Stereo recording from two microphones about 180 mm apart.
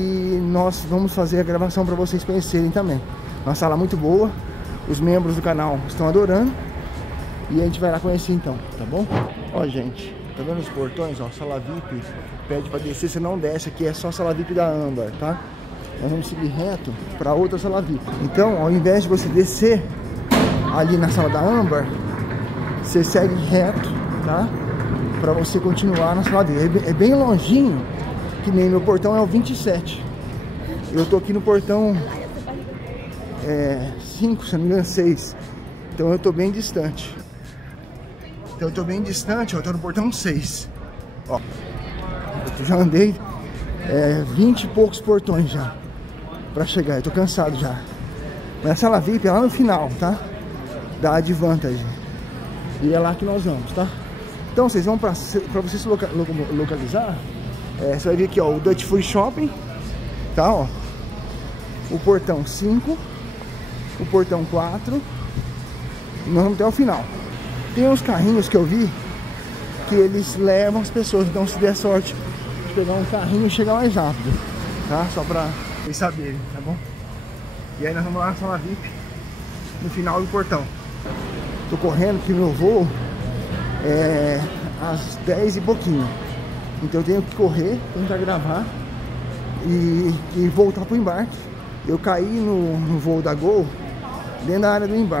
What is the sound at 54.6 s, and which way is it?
Speech, 15° left (ahead or behind).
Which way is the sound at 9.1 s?
Centre (ahead or behind).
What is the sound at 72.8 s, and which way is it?
Speech, 40° left (ahead or behind).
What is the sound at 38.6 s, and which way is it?
Speech, centre (ahead or behind).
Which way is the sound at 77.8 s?
10° left (ahead or behind).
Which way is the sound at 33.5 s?
20° left (ahead or behind).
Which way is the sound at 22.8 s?
10° left (ahead or behind).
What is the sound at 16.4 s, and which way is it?
Speech, 25° left (ahead or behind).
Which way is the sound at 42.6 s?
15° left (ahead or behind).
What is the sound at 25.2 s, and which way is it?
Speech, 25° left (ahead or behind).